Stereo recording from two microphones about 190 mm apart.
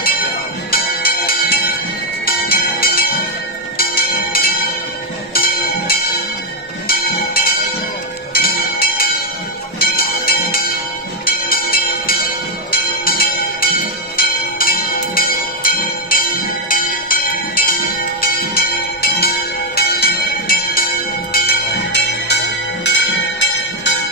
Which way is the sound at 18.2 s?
55° left (ahead or behind).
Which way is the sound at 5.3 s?
50° left (ahead or behind).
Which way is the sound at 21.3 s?
55° left (ahead or behind).